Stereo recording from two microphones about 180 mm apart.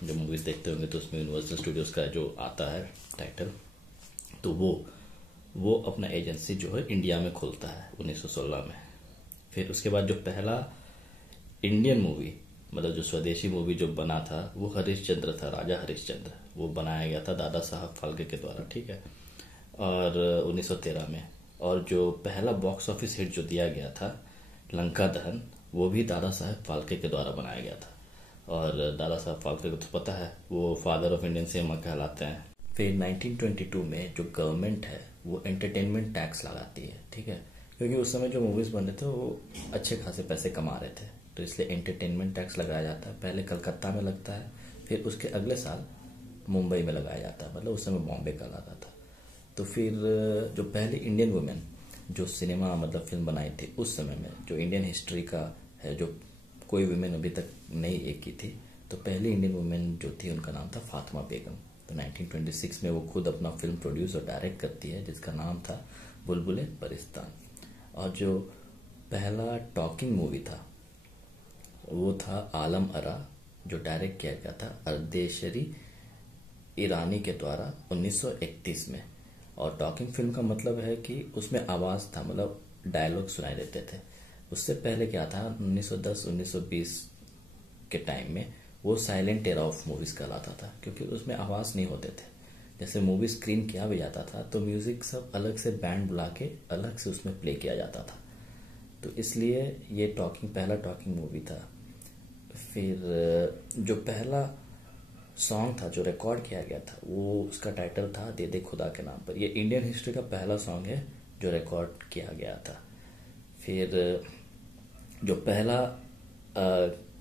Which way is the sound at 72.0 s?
15° left (ahead or behind).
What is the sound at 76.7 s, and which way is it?
Speech, 15° left (ahead or behind).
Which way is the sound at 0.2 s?
10° left (ahead or behind).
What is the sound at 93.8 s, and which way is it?
Speech, 15° left (ahead or behind).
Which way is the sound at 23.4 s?
5° left (ahead or behind).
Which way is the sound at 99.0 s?
15° left (ahead or behind).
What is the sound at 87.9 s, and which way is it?
Speech, 15° left (ahead or behind).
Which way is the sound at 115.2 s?
10° left (ahead or behind).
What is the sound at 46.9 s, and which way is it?
Speech, 15° left (ahead or behind).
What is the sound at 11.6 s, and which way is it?
Speech, 10° left (ahead or behind).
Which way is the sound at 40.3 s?
15° left (ahead or behind).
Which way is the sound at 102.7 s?
15° left (ahead or behind).